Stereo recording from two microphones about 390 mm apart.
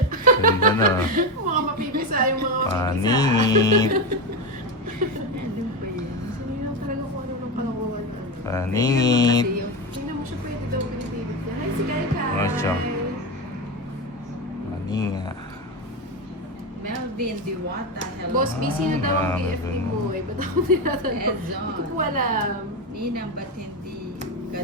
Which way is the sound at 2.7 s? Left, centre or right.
Centre.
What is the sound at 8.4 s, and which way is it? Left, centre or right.
Speech, centre.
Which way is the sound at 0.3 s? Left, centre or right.
Right.